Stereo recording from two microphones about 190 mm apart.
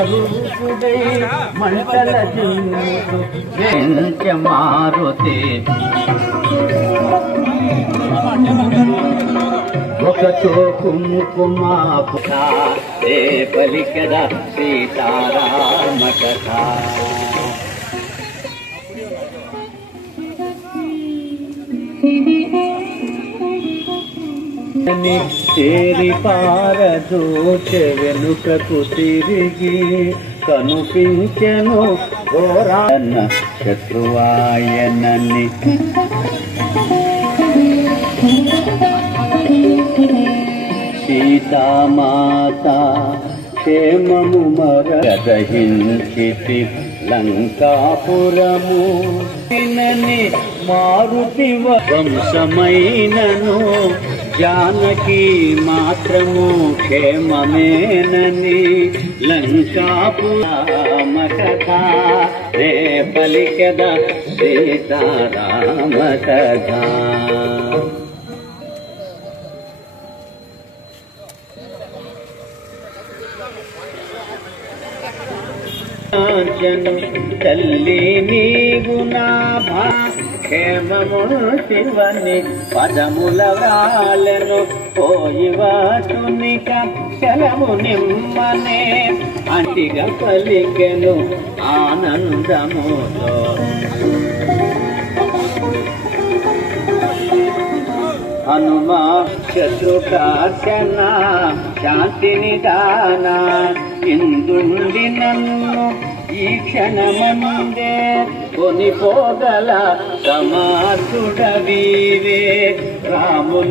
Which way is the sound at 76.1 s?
65° right (ahead or behind).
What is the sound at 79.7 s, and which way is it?
Music, 60° right (ahead or behind).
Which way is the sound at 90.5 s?
65° right (ahead or behind).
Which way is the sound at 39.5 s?
35° left (ahead or behind).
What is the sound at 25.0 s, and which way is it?
Speech, 35° left (ahead or behind).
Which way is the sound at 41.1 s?
35° left (ahead or behind).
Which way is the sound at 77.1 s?
75° right (ahead or behind).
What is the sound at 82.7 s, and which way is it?
Music, 35° right (ahead or behind).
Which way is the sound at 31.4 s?
40° left (ahead or behind).